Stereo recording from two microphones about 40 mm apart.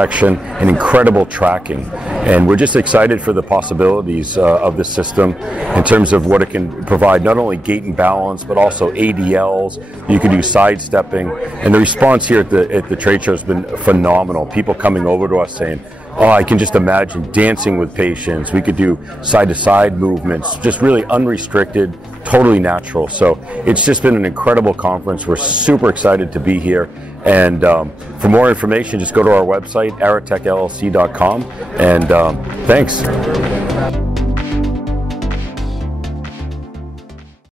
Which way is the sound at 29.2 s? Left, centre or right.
Right.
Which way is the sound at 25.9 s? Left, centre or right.
Right.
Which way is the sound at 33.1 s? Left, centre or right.
Centre.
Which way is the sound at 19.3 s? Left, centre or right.
Right.